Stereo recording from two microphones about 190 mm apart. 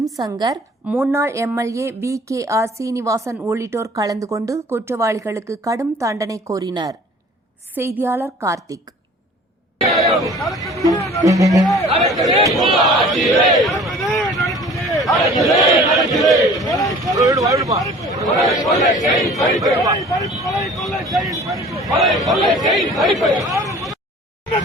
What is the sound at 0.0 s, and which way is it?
A woman's voice, 20° right (ahead or behind).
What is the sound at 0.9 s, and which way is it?
A woman's voice, 10° right (ahead or behind).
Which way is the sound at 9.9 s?
Centre (ahead or behind).